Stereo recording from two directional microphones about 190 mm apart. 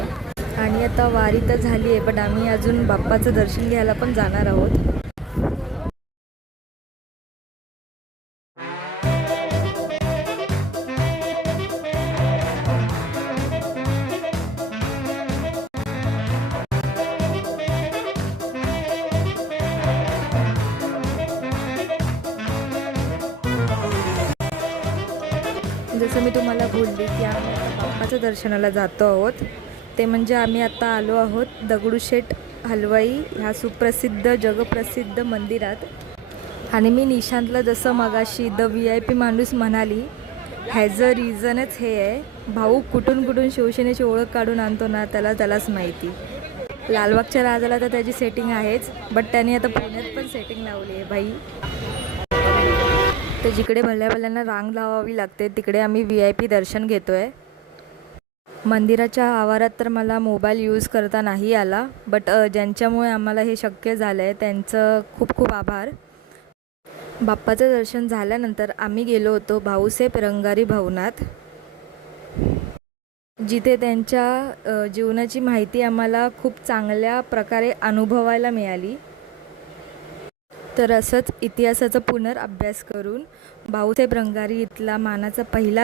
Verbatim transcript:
आणि आता वारी तर झाली आहे, पण आम्ही अजून बाप्पाचं दर्शन घ्यायला पण जाणार आहोत. जसं मी तुम्हाला बोलली की आम्ही बाप्पाच्या दर्शनाला जातो आहोत, ते म्हणजे आम्ही आता आलो आहोत दगडूशेठ हलवाई ह्या सुप्रसिद्ध जगप्रसिद्ध मंदिरात. आणि मी निशांतला जसं मगाशी द व्ही आय पी माणूस म्हणाली, ह्याचं रिझनच हे आहे, भाऊ कुठून कुठून शिवसेनेची ओळख काढून आणतो ना, त्याला त्यालाच माहिती. लालबागच्या राजाला तर त्याची सेटिंग आहेच, बट त्याने आता पुण्यात पण सेटिंग लावली आहे भाई. तर जिकडे भल्या भल्यांना रांग लावावी लागते तिकडे आम्ही व्ही आय पी दर्शन घेतो आहे. मंदिराच्या आवारात तर मला मोबाईल यूज करता नाही आला, बट ज्यांच्यामुळे आम्हाला हे शक्य झालं आहे त्यांचं खूप खूप आभार. बाप्पाचं दर्शन झाल्यानंतर आम्ही गेलो होतो भाऊसाहेब रंगारी भवनात, जिथे त्यांच्या जीवनाची माहिती आम्हाला खूप चांगल्या प्रकारे अनुभवायला मिळाली. तर असंच इतिहासाचा पुनर्अभ्यास करून भाऊसाहेब रंगारी इथला मानाचा पहिला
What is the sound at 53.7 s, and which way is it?
Speech, 60° right (ahead or behind).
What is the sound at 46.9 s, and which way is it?
Speech, 55° right (ahead or behind).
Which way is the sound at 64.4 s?
55° right (ahead or behind).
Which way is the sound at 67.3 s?
60° right (ahead or behind).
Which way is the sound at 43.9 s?
55° right (ahead or behind).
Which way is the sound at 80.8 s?
60° right (ahead or behind).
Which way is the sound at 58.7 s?
60° right (ahead or behind).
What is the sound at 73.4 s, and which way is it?
Speech, 55° right (ahead or behind).